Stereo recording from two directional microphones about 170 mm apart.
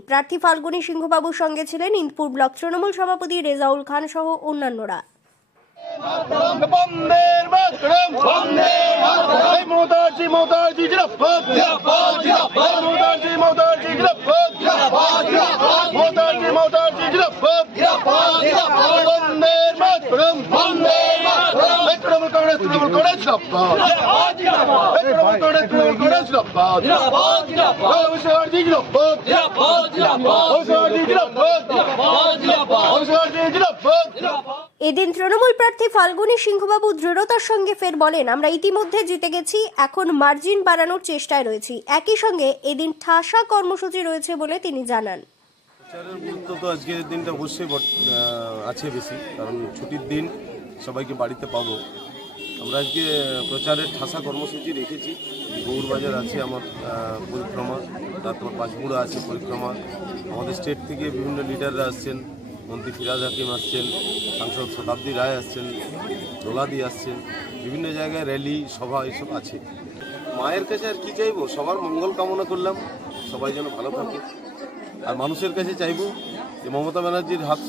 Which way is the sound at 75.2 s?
10° right (ahead or behind).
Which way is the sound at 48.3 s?
5° right (ahead or behind).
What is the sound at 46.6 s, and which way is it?
Speech, 10° right (ahead or behind).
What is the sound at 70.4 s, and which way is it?
A man's voice, 10° right (ahead or behind).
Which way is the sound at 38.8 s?
20° left (ahead or behind).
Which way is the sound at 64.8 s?
10° right (ahead or behind).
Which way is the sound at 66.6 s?
10° right (ahead or behind).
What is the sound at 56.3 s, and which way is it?
Speech, 5° right (ahead or behind).